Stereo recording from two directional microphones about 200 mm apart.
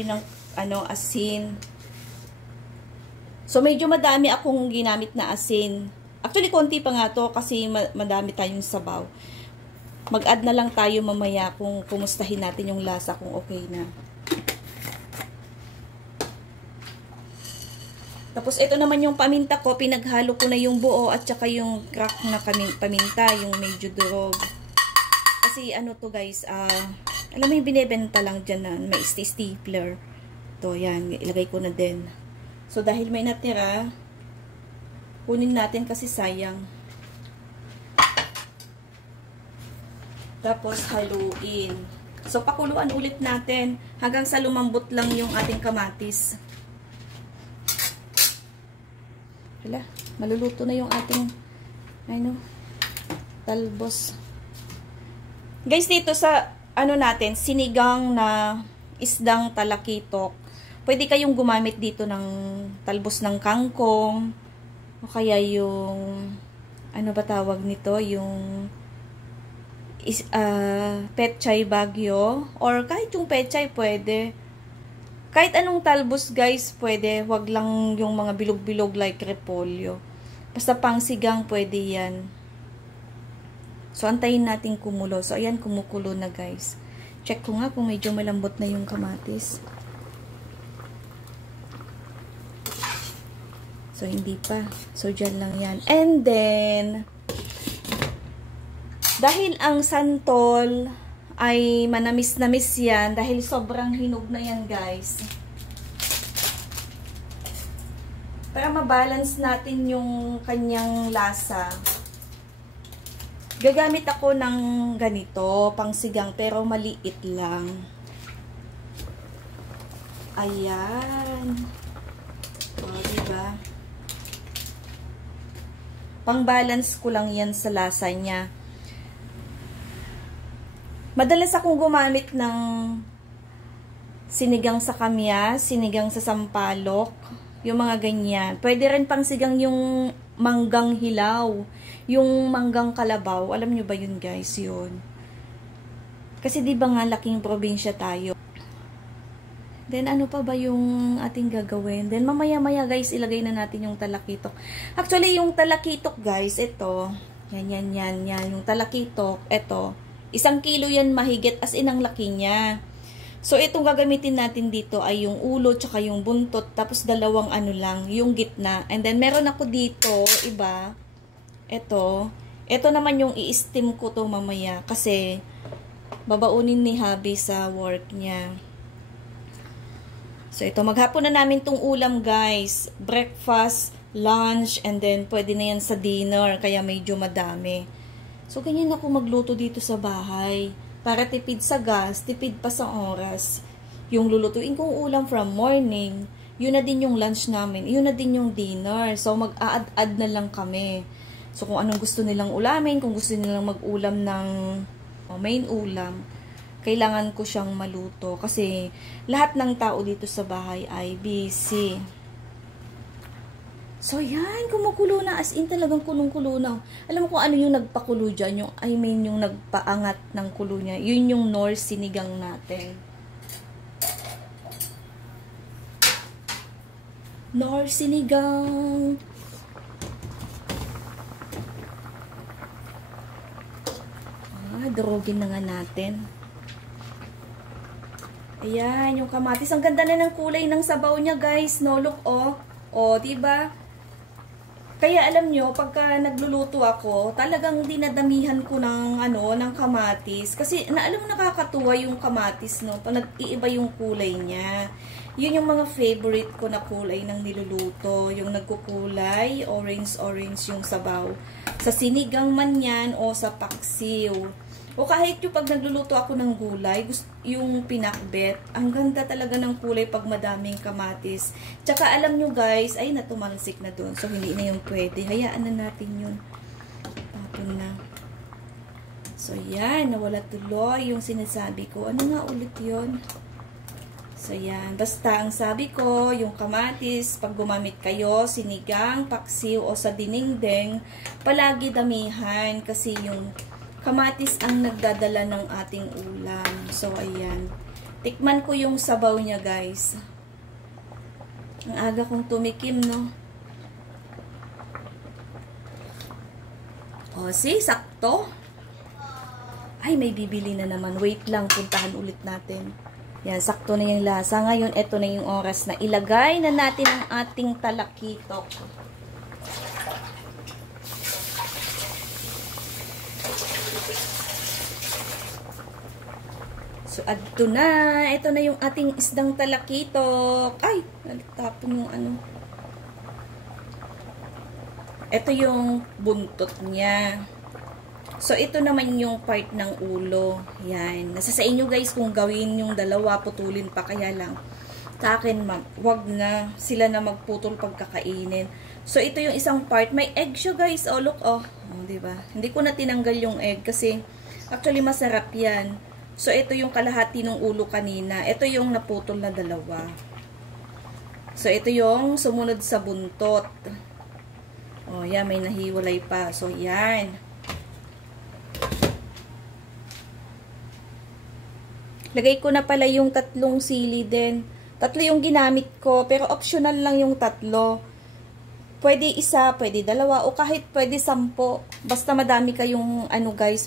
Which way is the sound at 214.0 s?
15° right (ahead or behind).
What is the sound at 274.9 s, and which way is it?
A woman's voice, 50° right (ahead or behind).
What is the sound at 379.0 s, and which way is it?
A woman's voice, 20° right (ahead or behind).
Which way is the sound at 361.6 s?
55° right (ahead or behind).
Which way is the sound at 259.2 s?
55° right (ahead or behind).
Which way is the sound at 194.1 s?
30° left (ahead or behind).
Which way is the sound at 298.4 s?
55° right (ahead or behind).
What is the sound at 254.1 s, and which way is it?
A woman's voice, 60° right (ahead or behind).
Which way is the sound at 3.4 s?
15° left (ahead or behind).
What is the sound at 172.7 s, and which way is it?
A woman's voice, 30° left (ahead or behind).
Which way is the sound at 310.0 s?
40° right (ahead or behind).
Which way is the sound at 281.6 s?
55° right (ahead or behind).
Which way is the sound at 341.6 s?
50° right (ahead or behind).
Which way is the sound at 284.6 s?
60° right (ahead or behind).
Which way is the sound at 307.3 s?
60° right (ahead or behind).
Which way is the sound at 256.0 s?
60° right (ahead or behind).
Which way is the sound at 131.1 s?
10° right (ahead or behind).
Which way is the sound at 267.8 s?
55° right (ahead or behind).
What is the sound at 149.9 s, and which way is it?
Speech, centre (ahead or behind).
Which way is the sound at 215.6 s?
20° right (ahead or behind).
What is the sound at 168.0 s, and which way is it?
A woman's voice, 30° left (ahead or behind).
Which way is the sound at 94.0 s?
20° right (ahead or behind).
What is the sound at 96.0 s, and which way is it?
Speech, 15° right (ahead or behind).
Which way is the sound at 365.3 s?
50° right (ahead or behind).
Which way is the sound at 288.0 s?
60° right (ahead or behind).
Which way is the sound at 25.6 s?
45° right (ahead or behind).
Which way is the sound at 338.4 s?
55° right (ahead or behind).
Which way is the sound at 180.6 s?
40° left (ahead or behind).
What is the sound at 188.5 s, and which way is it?
A woman's voice, 25° left (ahead or behind).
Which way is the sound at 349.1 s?
60° right (ahead or behind).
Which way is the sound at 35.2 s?
55° right (ahead or behind).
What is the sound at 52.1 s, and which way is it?
A woman's voice, 15° left (ahead or behind).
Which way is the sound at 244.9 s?
60° right (ahead or behind).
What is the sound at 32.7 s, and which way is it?
Speech, 55° right (ahead or behind).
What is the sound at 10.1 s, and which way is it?
A woman's voice, 30° left (ahead or behind).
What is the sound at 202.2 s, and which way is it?
A woman's voice, 10° left (ahead or behind).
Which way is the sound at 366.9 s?
60° right (ahead or behind).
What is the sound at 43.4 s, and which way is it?
Speech, 60° right (ahead or behind).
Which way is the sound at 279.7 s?
60° right (ahead or behind).